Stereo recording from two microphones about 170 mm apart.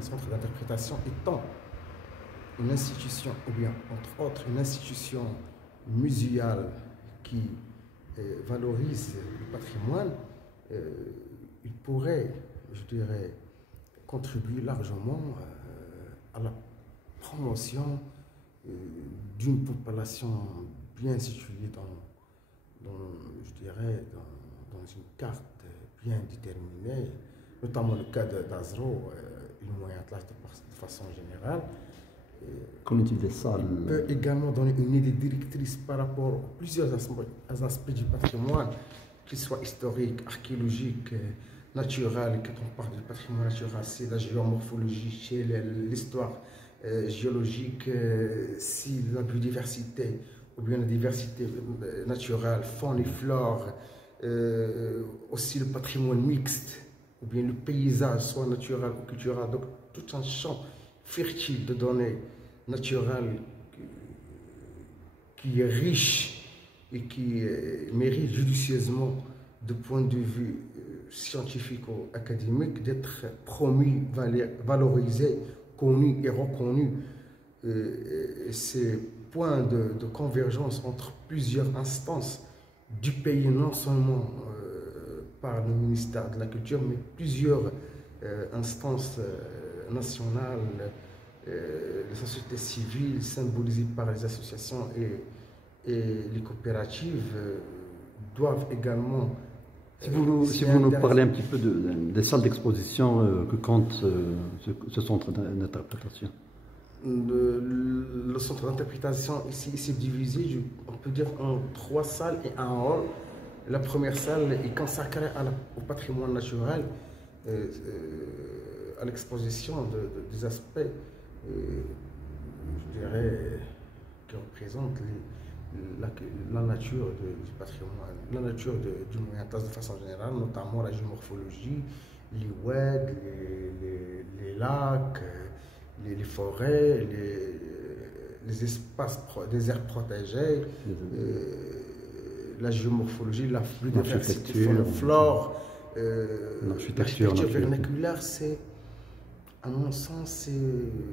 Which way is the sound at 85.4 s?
5° left (ahead or behind).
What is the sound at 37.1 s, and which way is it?
A man's voice, 30° left (ahead or behind).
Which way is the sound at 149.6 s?
5° left (ahead or behind).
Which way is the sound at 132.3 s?
5° left (ahead or behind).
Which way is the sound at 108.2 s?
5° left (ahead or behind).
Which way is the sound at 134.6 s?
5° left (ahead or behind).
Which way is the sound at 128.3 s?
Centre (ahead or behind).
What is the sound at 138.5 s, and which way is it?
A man's voice, centre (ahead or behind).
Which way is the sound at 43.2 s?
5° left (ahead or behind).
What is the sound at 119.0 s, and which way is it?
A woman's voice, 5° left (ahead or behind).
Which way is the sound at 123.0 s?
15° left (ahead or behind).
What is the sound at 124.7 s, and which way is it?
A woman's voice, 5° left (ahead or behind).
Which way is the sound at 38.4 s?
10° left (ahead or behind).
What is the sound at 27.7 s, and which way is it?
A man's voice, 20° left (ahead or behind).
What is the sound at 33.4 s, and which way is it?
A man's voice, 25° left (ahead or behind).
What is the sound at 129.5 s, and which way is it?
Speech, centre (ahead or behind).